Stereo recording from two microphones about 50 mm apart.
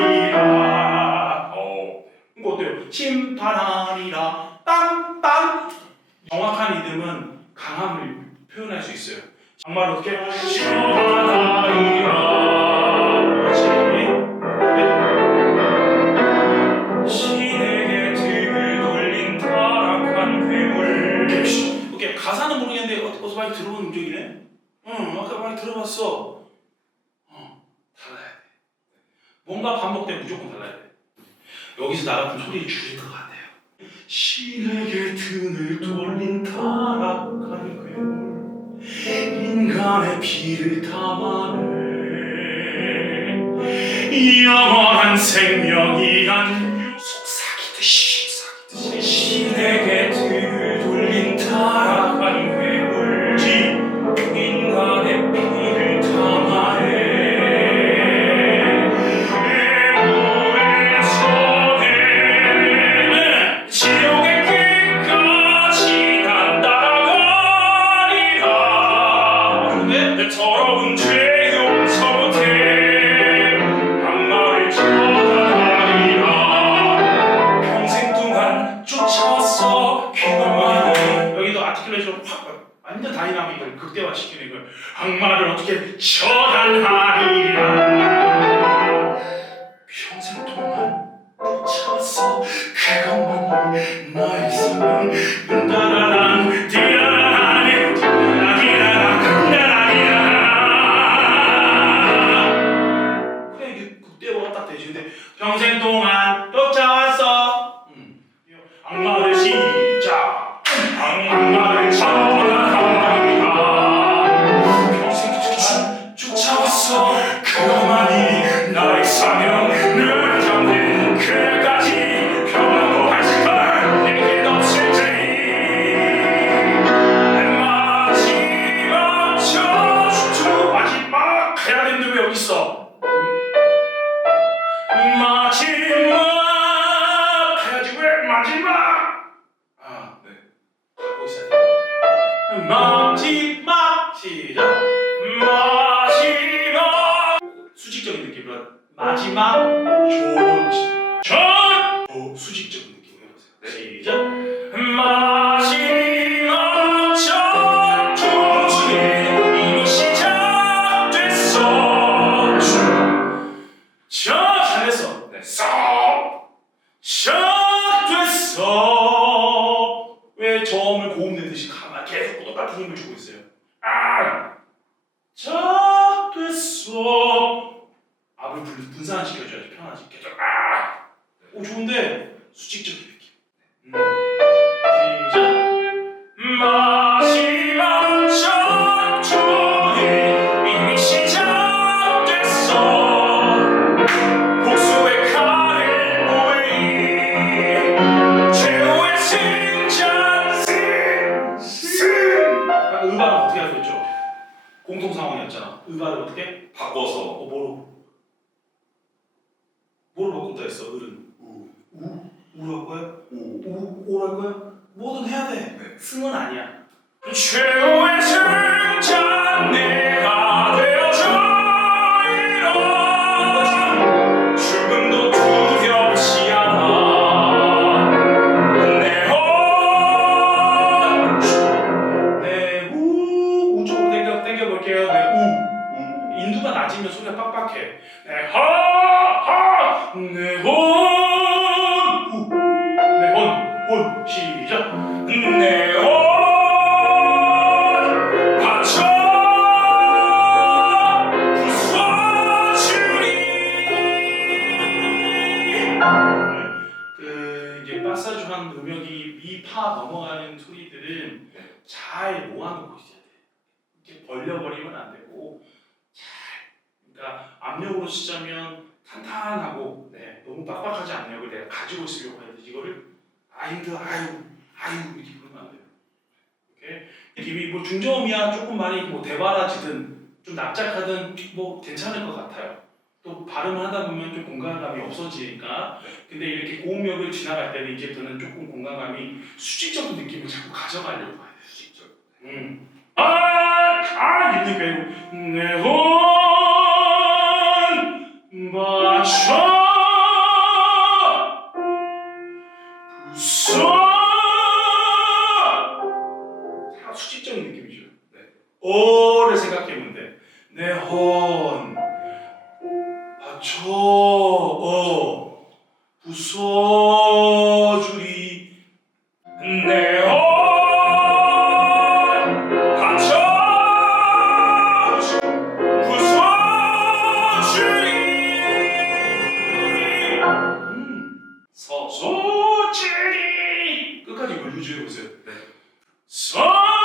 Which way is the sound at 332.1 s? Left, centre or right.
Centre.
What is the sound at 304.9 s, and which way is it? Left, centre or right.
Opera, centre.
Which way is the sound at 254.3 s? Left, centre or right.
Centre.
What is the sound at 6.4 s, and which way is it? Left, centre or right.
Music, centre.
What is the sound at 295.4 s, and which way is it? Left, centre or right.
Music, centre.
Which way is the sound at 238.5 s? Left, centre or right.
Centre.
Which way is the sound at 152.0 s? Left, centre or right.
Centre.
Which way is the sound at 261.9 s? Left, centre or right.
Centre.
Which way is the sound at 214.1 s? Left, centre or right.
Centre.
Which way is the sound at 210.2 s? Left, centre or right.
Centre.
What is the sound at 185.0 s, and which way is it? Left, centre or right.
Music, centre.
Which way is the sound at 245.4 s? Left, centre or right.
Centre.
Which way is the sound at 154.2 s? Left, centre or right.
Centre.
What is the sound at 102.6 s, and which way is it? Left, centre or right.
Music, centre.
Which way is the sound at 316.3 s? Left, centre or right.
Centre.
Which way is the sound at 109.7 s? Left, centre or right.
Left.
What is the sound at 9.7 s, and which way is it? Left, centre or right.
Music, centre.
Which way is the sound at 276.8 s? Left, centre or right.
Centre.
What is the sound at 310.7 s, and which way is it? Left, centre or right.
Music, centre.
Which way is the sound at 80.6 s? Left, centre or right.
Centre.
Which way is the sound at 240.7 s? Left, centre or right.
Centre.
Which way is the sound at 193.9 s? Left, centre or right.
Centre.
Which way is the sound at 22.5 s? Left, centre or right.
Centre.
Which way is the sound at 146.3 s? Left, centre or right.
Centre.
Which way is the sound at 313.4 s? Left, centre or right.
Centre.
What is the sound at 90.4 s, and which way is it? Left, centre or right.
Music, centre.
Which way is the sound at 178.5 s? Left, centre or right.
Centre.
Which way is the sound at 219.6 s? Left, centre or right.
Centre.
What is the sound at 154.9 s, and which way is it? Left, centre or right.
Music, centre.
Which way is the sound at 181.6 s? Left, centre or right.
Centre.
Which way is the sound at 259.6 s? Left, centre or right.
Centre.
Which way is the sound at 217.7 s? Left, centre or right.
Centre.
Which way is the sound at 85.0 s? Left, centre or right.
Centre.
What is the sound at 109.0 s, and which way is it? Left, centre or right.
Music, centre.